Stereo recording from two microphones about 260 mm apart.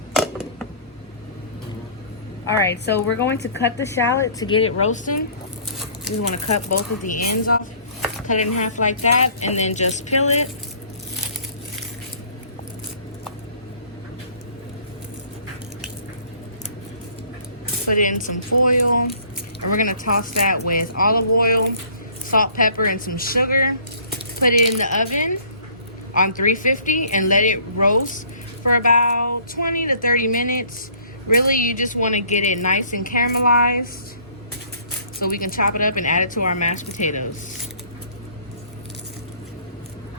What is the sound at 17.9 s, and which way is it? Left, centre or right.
Speech, left.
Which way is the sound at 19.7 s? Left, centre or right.
Left.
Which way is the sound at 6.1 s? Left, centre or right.
Left.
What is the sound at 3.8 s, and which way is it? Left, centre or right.
Speech, centre.